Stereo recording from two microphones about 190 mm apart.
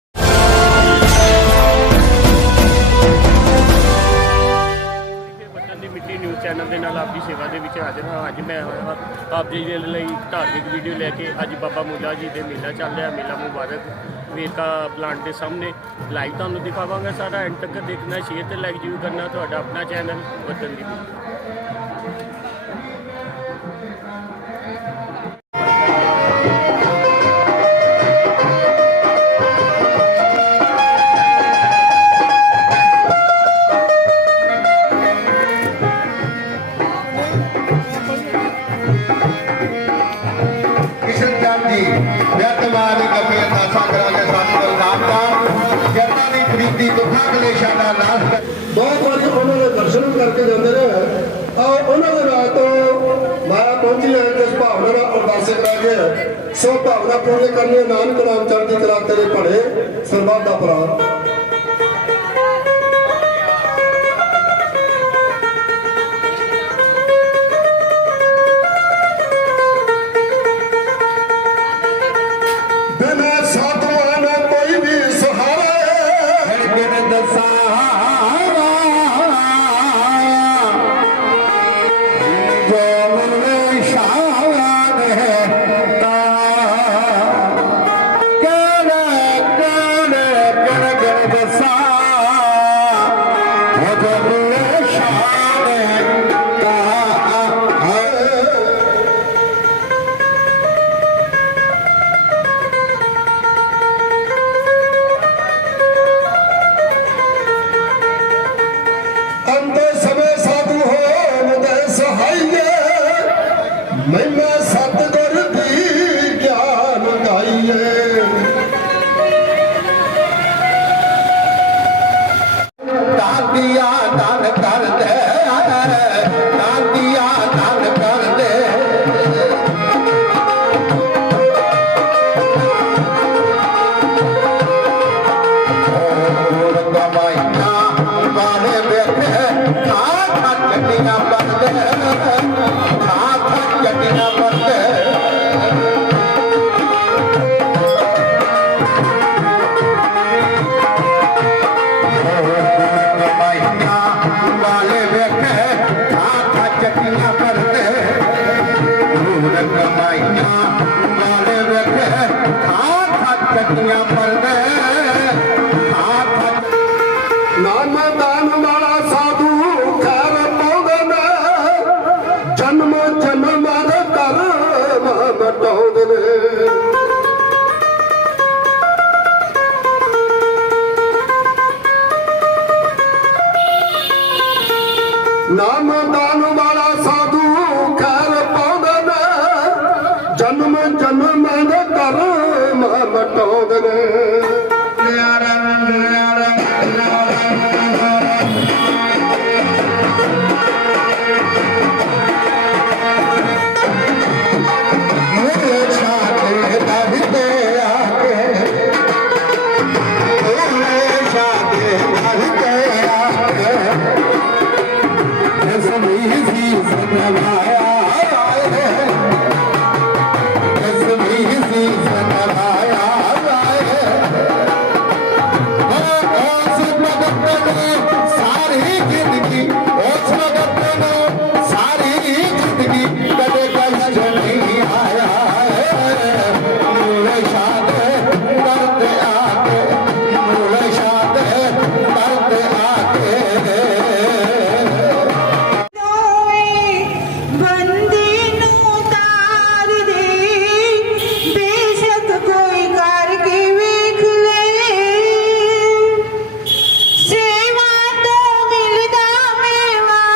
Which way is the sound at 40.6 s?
55° right (ahead or behind).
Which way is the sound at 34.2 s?
60° right (ahead or behind).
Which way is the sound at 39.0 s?
65° right (ahead or behind).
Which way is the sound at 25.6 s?
40° right (ahead or behind).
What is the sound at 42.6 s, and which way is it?
Music, 25° right (ahead or behind).